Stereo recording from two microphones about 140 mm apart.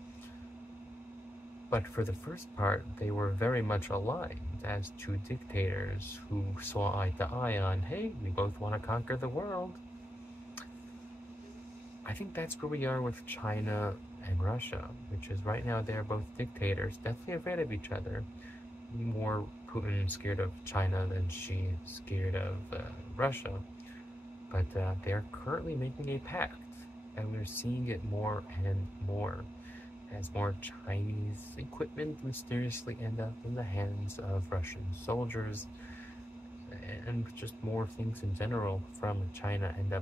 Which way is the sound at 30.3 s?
10° left (ahead or behind).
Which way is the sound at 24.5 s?
15° left (ahead or behind).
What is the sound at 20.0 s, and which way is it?
Speech, 15° left (ahead or behind).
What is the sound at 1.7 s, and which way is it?
Speech, 15° left (ahead or behind).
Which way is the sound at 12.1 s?
15° left (ahead or behind).